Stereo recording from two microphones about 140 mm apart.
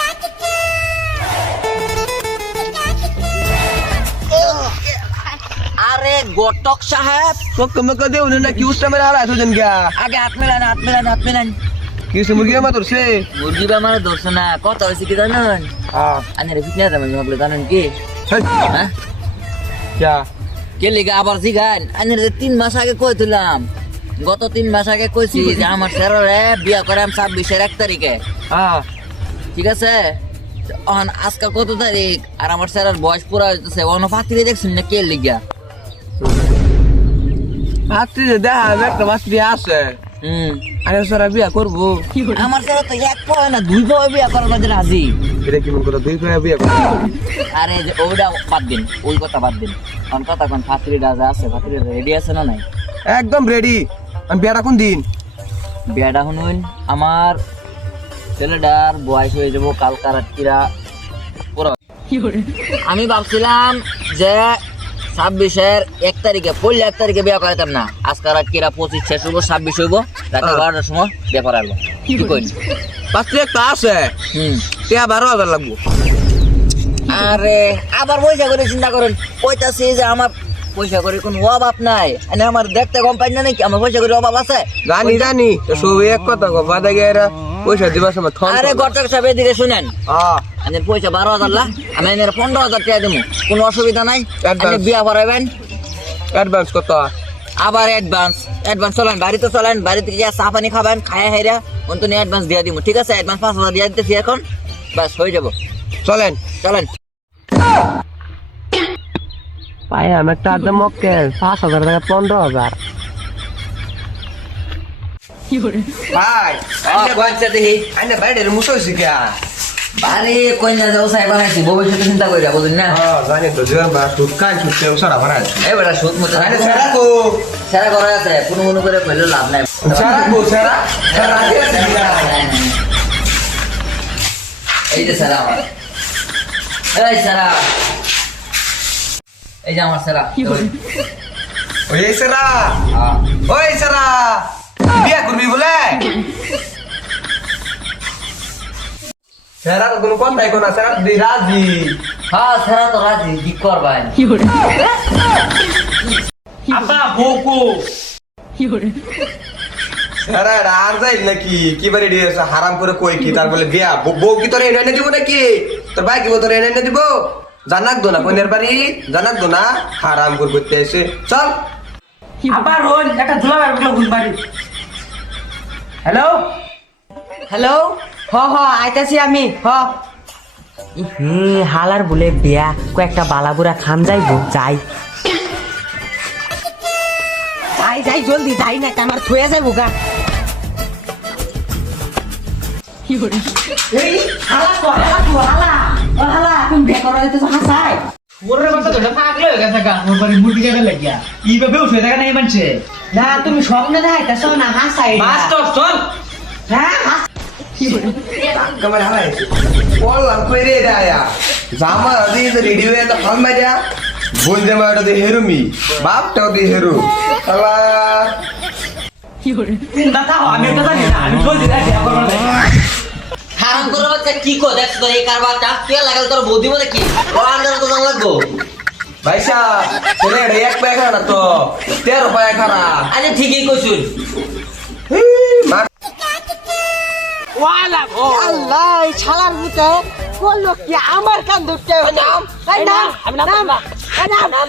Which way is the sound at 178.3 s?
5° right (ahead or behind).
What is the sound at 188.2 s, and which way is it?
Speech, centre (ahead or behind).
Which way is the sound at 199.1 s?
50° right (ahead or behind).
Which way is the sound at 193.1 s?
Centre (ahead or behind).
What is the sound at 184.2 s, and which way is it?
Speech, centre (ahead or behind).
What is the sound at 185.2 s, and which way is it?
Music, centre (ahead or behind).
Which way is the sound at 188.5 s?
20° right (ahead or behind).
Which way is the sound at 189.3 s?
40° right (ahead or behind).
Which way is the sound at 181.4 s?
10° right (ahead or behind).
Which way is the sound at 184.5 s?
15° right (ahead or behind).